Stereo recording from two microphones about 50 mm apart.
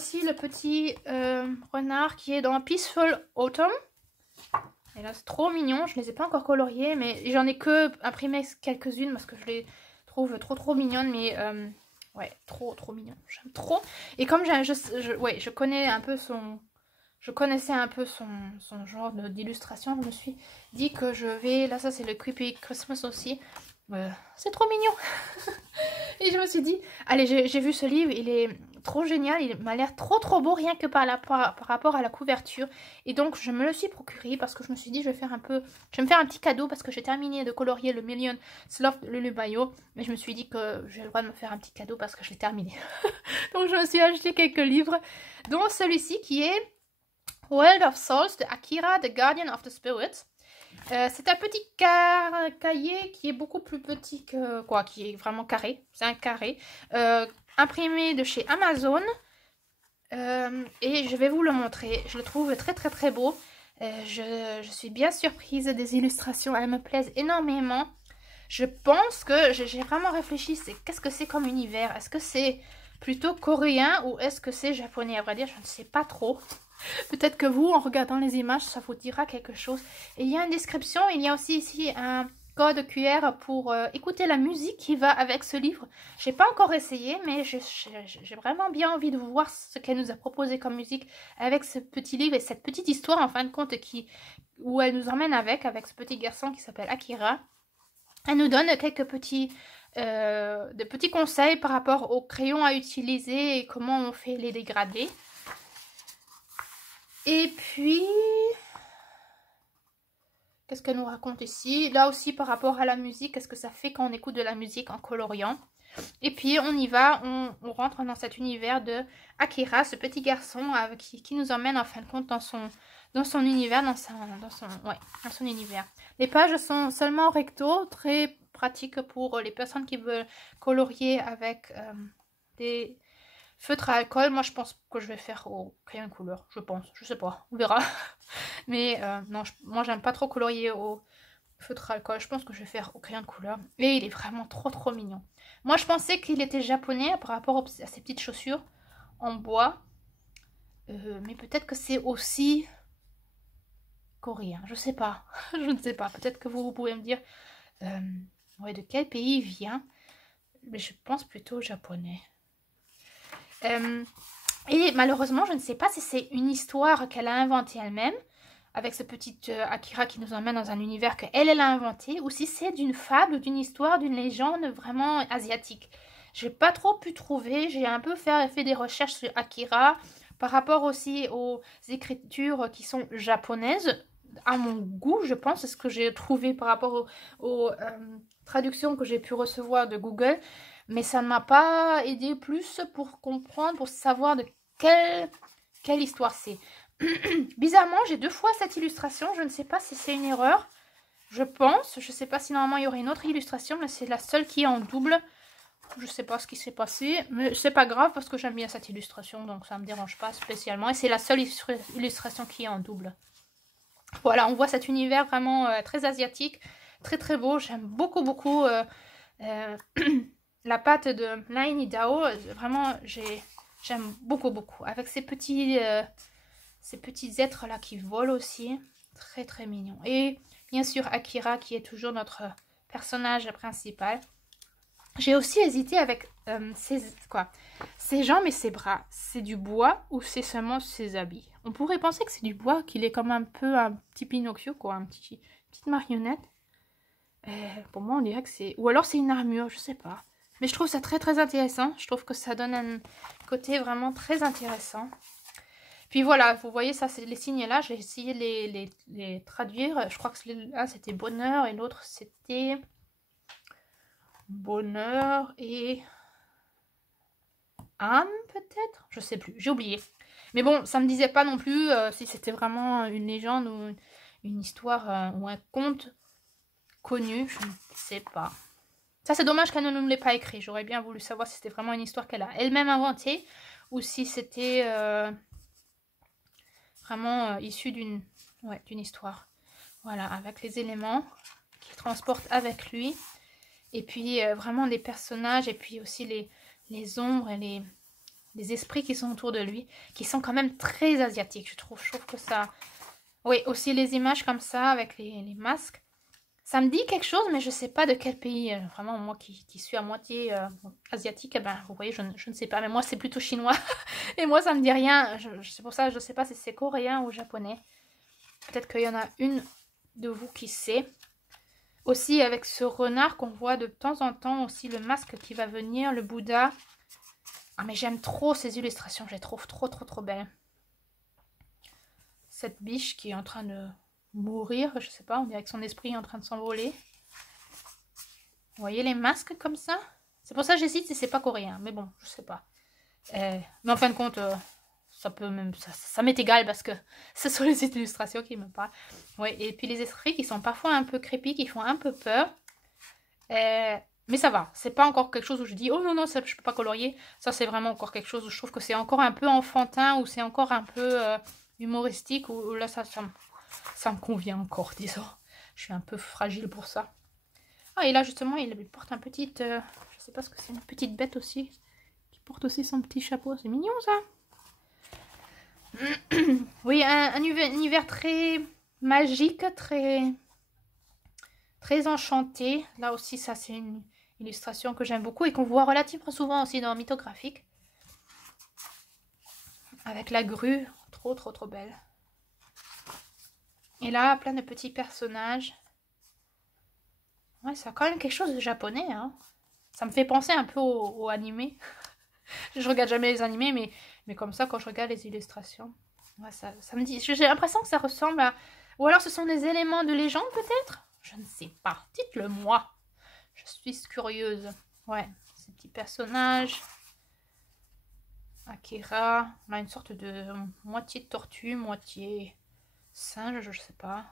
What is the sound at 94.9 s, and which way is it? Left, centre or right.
Speech, right.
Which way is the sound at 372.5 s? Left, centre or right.
Right.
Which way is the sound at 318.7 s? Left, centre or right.
Centre.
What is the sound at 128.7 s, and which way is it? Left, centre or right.
Speech, centre.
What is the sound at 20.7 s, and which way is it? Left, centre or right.
Speech, right.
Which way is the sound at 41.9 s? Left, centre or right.
Right.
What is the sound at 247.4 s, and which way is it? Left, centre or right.
Speech, right.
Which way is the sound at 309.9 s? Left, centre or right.
Right.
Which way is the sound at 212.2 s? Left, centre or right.
Right.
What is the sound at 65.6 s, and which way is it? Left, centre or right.
Speech, right.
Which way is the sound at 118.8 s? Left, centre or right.
Centre.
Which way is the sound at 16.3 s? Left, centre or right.
Right.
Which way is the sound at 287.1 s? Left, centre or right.
Centre.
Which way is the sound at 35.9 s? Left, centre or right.
Centre.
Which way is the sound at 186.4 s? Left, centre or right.
Right.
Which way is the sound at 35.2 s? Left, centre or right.
Right.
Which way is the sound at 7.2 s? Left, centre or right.
Right.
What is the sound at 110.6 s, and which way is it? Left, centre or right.
A woman's voice, right.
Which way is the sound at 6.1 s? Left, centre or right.
Right.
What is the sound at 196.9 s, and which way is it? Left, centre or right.
Speech, right.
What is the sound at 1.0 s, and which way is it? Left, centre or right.
Speech, centre.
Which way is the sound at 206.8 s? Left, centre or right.
Right.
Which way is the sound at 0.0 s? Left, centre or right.
Right.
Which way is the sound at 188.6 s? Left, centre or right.
Right.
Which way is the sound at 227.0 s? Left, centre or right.
Centre.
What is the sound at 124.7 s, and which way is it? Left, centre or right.
Speech, right.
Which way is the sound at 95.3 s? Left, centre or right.
Right.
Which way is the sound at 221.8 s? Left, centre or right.
Centre.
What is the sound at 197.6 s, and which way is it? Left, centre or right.
Speech, centre.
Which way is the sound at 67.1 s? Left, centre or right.
Centre.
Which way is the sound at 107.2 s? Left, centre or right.
Right.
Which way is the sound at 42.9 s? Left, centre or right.
Right.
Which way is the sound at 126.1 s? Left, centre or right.
Right.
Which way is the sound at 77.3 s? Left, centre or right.
Right.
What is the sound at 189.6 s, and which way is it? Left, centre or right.
Speech, centre.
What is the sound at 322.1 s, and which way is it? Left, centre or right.
A woman's voice, centre.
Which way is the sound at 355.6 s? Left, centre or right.
Right.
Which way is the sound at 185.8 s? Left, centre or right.
Centre.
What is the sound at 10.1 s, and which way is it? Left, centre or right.
Speech, right.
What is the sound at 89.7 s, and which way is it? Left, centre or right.
Speech, centre.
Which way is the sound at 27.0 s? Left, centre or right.
Right.